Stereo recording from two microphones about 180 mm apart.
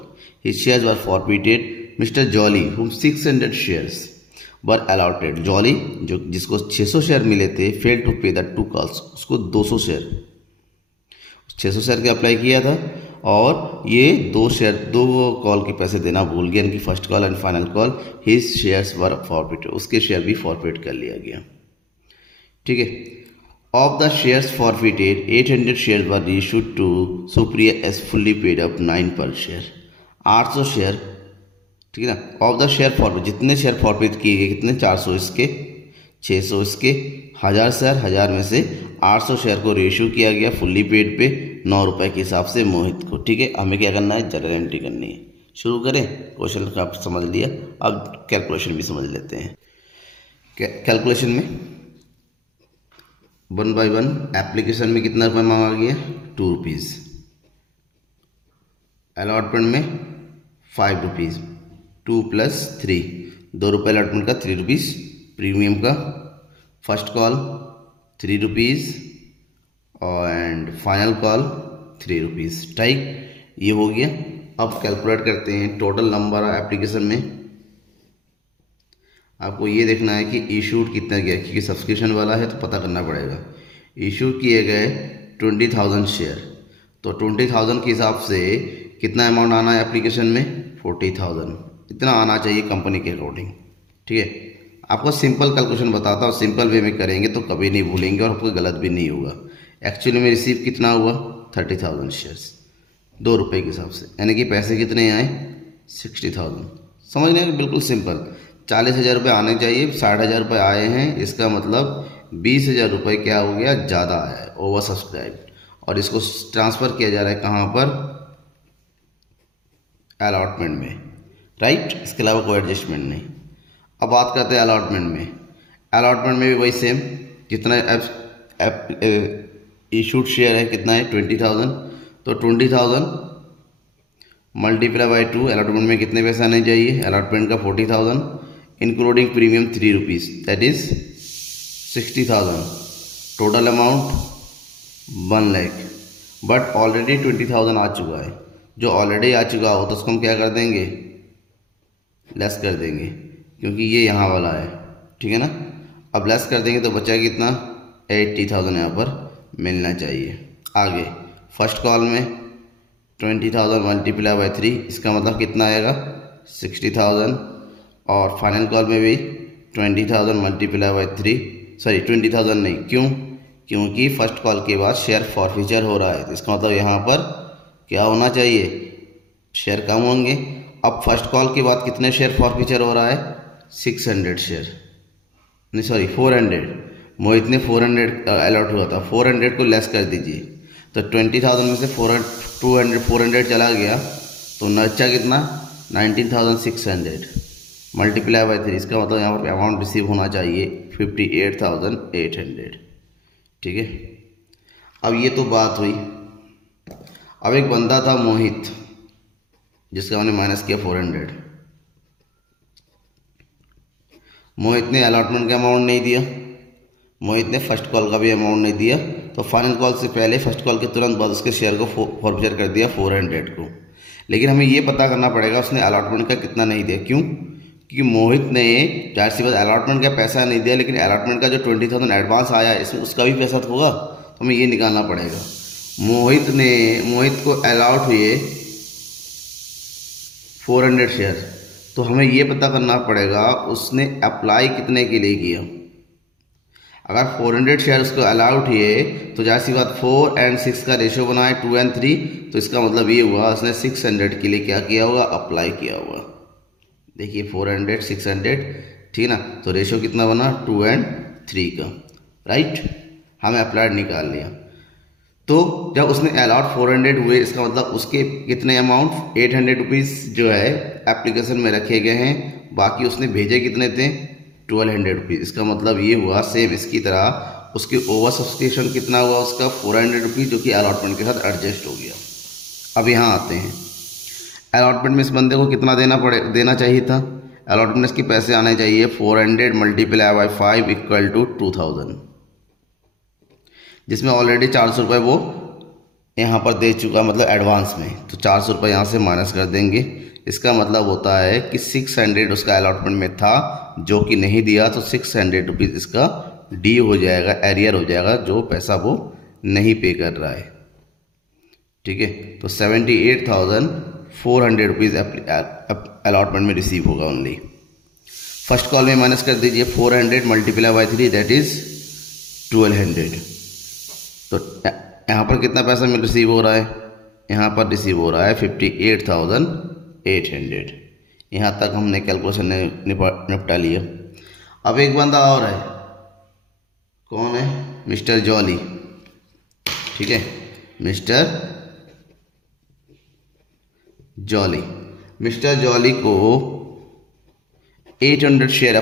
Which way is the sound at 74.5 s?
60° left (ahead or behind).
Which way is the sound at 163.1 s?
50° left (ahead or behind).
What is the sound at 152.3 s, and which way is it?
A man's voice, 50° left (ahead or behind).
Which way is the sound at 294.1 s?
60° left (ahead or behind).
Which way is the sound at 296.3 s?
45° left (ahead or behind).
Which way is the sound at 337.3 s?
70° left (ahead or behind).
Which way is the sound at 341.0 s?
55° left (ahead or behind).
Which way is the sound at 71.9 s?
60° left (ahead or behind).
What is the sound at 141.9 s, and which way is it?
Speech, 55° left (ahead or behind).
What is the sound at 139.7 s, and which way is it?
Speech, 55° left (ahead or behind).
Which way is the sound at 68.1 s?
55° left (ahead or behind).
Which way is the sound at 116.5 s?
55° left (ahead or behind).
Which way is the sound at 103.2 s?
60° left (ahead or behind).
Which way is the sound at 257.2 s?
55° left (ahead or behind).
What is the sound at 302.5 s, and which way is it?
A man's voice, 55° left (ahead or behind).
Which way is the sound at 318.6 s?
55° left (ahead or behind).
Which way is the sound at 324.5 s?
55° left (ahead or behind).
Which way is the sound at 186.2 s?
55° left (ahead or behind).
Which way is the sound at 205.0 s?
55° left (ahead or behind).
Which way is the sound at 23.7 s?
50° left (ahead or behind).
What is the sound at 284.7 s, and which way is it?
Speech, 60° left (ahead or behind).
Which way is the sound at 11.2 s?
45° left (ahead or behind).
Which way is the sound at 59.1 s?
60° left (ahead or behind).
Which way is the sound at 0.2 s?
45° left (ahead or behind).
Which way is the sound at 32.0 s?
45° left (ahead or behind).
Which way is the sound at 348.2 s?
55° left (ahead or behind).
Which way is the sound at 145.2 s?
50° left (ahead or behind).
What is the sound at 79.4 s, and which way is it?
A man's voice, 60° left (ahead or behind).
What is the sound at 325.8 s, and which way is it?
A man's voice, 60° left (ahead or behind).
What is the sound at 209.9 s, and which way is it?
A man's voice, 55° left (ahead or behind).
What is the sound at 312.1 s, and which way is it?
A man's voice, 60° left (ahead or behind).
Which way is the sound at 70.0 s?
55° left (ahead or behind).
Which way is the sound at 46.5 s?
35° left (ahead or behind).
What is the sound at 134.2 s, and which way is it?
A man's voice, 50° left (ahead or behind).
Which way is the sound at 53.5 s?
65° left (ahead or behind).